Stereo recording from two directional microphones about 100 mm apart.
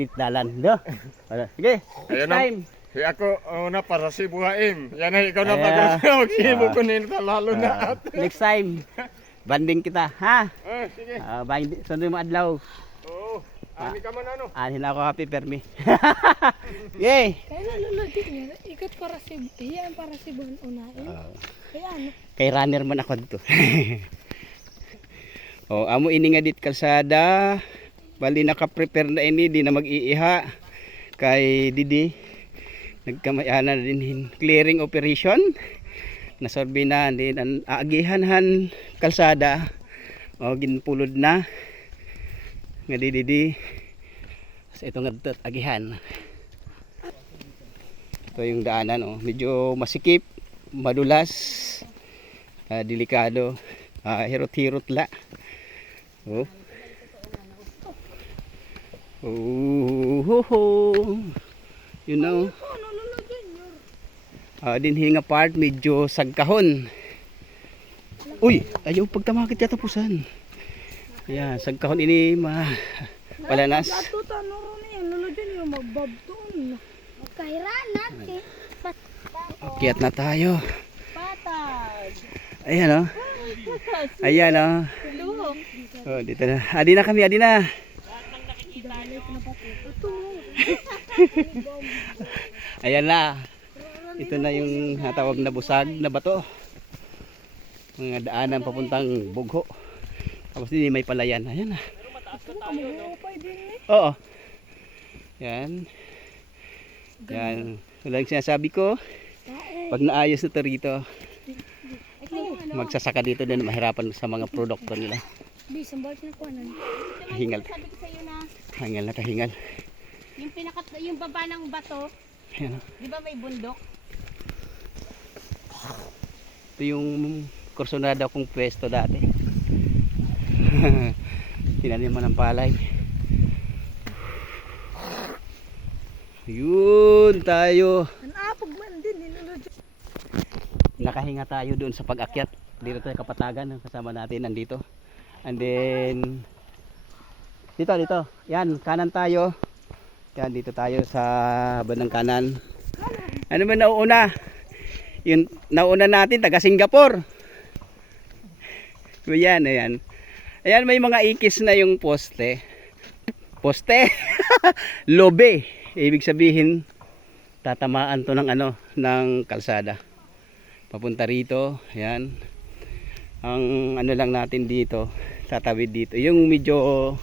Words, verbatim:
Dalan, no? Sige, next time. Si ako una para si buhain. Yan ay ikaw na pag mag-ibo ko nito lalo na. Next time, banding kita, ha? Oh, sige. Uh, Sunod mo adlaw. Oo. Ani ka man ano? Ani na ako happy permi. Yay! Kaya nalulogit niya, ikot para si iyan para si buwan unain. Kaya ano? Kay runner man ako dito. Oh, amo ini nga dit kalsada. Bali naka-prepare na ini, di na mag-iiha. Kay Didi, nagkamayana na din clearing operation. Nasorbi na din ang aagihan kalsada. O ginpulod na. Nga di Didi. So ito nga dito, agihan. Ito yung daanan, oh. Medyo masikip, madulas, uh, delikado, uh, hirot-hirot la. Oh. Oh, ho, ho. You know. Uh, din hinga part medyo sagkahon. Uy, ayaw pagtamakit katapusan. Ayan, sagkahon ini ma palanas. Akyat na tayo. Ayan, oh. Ayan, oh. Oh, dito na. Adi na kami, adi na. Ayan na. Ito na yung natawag na busag na bato. Mga daanan papuntang Bugho. Tapos din may palayan. Ayan na. Oo. Yan. Yan. Wala yung sinasabi ko. Pag naayos na ito rito, magsasaka dito din mahirapan sa mga produkto nila. Hingal. Hingal na kahingal. Yung pinakat yung baba ng bato, ayan, di ba may bundok? Ito yung kursonada kong pwesto dati. Tinaniman ng palay. Yun tayo. Nakahinga tayo doon sa pag-akyat. Dito tayo kapatagan kasama natin nandito. And then dito dito. Yan, kanan tayo. Yan, dito tayo sa bandang kanan. Ano ba nauuna? Yung nauna natin, taga Singapore. So yan, ayan. Ayan, may mga ikis na yung poste. Poste? Lobe. Ibig sabihin, tatamaan to ng ano, ng kalsada. Papunta rito, ayan. Ang ano lang natin dito, tatawid dito. Yung medyo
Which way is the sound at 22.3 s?
45° left (ahead or behind).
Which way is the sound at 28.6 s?
25° left (ahead or behind).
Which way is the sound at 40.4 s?
25° left (ahead or behind).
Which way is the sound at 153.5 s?
20° left (ahead or behind).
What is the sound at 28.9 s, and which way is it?
Speech, 40° left (ahead or behind).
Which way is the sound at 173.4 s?
20° left (ahead or behind).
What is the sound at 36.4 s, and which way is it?
Speech, 35° left (ahead or behind).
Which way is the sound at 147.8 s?
15° left (ahead or behind).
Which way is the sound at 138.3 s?
10° left (ahead or behind).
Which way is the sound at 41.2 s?
35° left (ahead or behind).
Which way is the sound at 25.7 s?
45° left (ahead or behind).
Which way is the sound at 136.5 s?
Centre (ahead or behind).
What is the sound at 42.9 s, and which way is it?
Speech, 30° left (ahead or behind).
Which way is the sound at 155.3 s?
25° left (ahead or behind).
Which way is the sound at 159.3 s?
15° left (ahead or behind).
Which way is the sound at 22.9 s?
30° left (ahead or behind).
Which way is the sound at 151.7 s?
15° left (ahead or behind).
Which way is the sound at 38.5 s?
60° left (ahead or behind).